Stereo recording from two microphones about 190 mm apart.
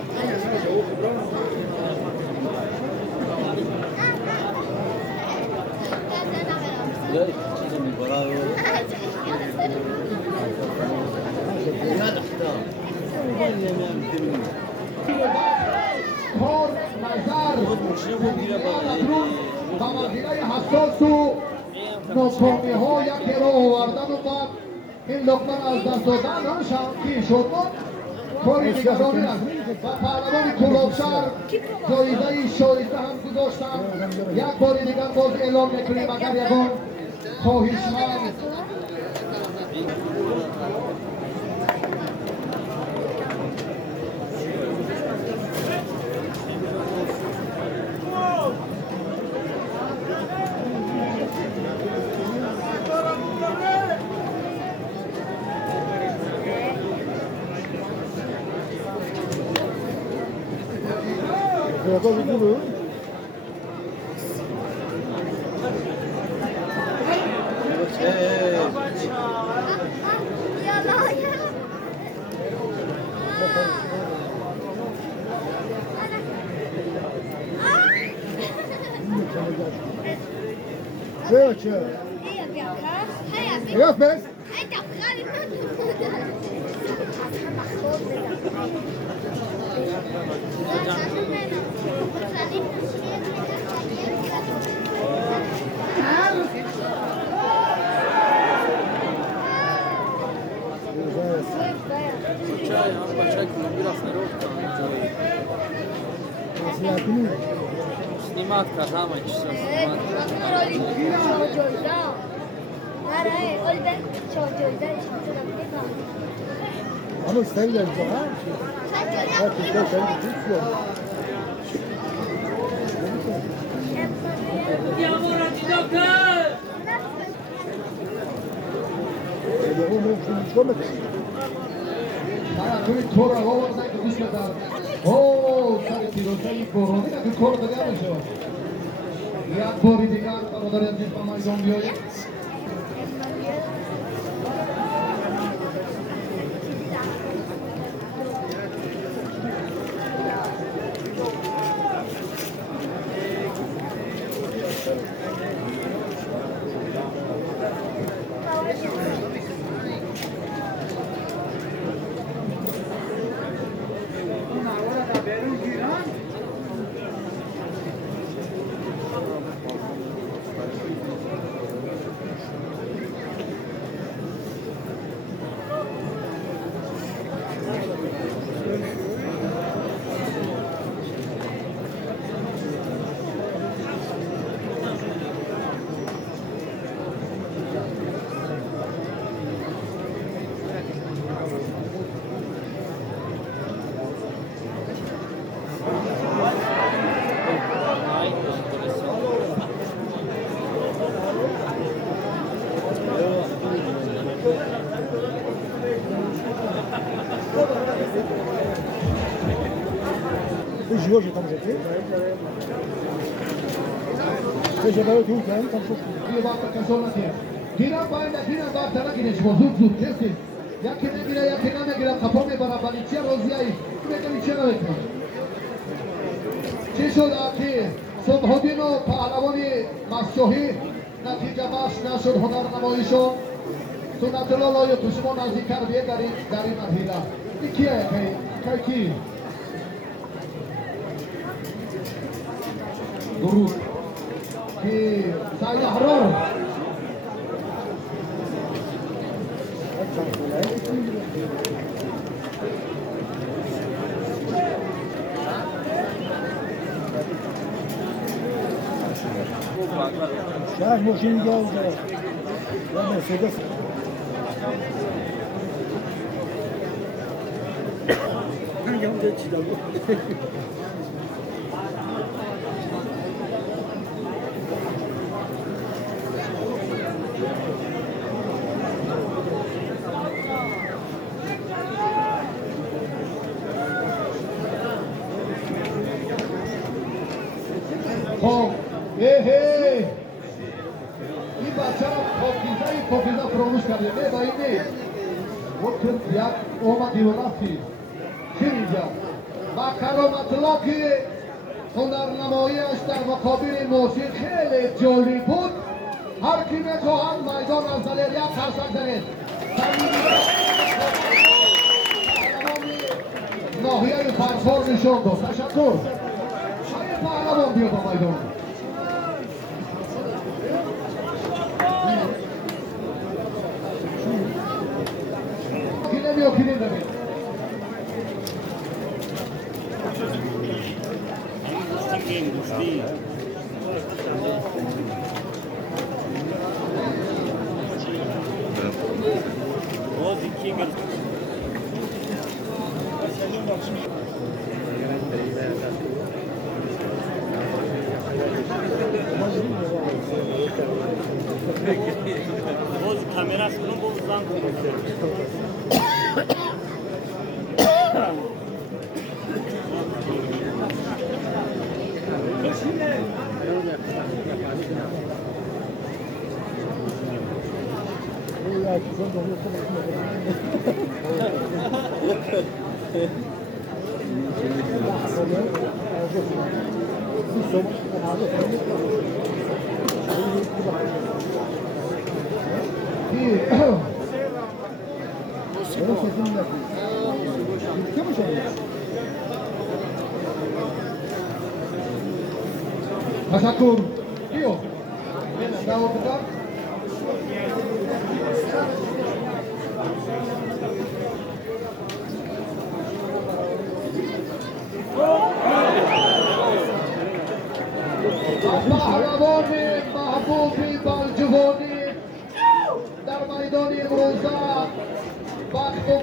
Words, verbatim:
ناکامی‌ها یکی را آوردن و بعد این لقمه از دست دادن شمکی شد کاری نگرانی است و پهلوان کلابشهر جایزه شایسته هم گذاشتم. یک بار دیگر باز اعلام میکنیم اگر یکان خواهشمند yapabilir. Evet. Yok be. Snimatka, sama ci sono ama sen geleceksin ha? Hakikaten sen gidiyorsun. Yavrum acıdaka! Yavrum şunu Bana turi tora hava da kuşkada. Oo, sarı tiroseli korona bir korda gelmiş o. Ya bori digar para da bir pamay zombiyo. Je vais comme j'étais. Je vais aller tout faire comme ça. ये बात का सोना है गिरा पाएगा गिरा बात चला कि नहीं मौजूद जुट कैसे या कितने गिरा या कितना में गिरा खपों में बराबर नीचे रोजियाई कितने का नीचे ना देखो শিশুরাথী সুভদিন পাহালাবনি মাসহি নাথি জামাস নাসুর হনার নাম ইসো সুনাতলো লয় তুসমো নাজিকার বিয়ে গাড়ি গাড়ি নাহিলা কি আছে কাই কি গুরু কি saya haror Şah moşin geldi. Ben de Hangi de çıdalı. Oh, hey hey. İyi baca, kokiza, kokiza pronuş karıyor. Ne bayını? Bakın ya, oma diyorlar. Şirica. Bakalım atla ki, onlar namoyi açtılar ve kabiri moşin kheli joli bud. Her kime kohan maydan azdaler ya karşılar derin. Nahiye parfor nişondu. Teşekkür. Pahalamam diyor babaydı. Kilemiyor kilim demek. Boz kamerasını bozdan Masakur, iyo. Daw kita. Pahalavoni, mahbubi, baljuvoni, dar maydoni roza, bakto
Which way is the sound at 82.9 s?
45° left (ahead or behind).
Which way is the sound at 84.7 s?
45° left (ahead or behind).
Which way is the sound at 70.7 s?
40° left (ahead or behind).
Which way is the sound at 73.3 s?
45° left (ahead or behind).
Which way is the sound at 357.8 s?
20° left (ahead or behind).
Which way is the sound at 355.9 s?
20° left (ahead or behind).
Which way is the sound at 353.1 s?
40° right (ahead or behind).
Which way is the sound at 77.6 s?
45° left (ahead or behind).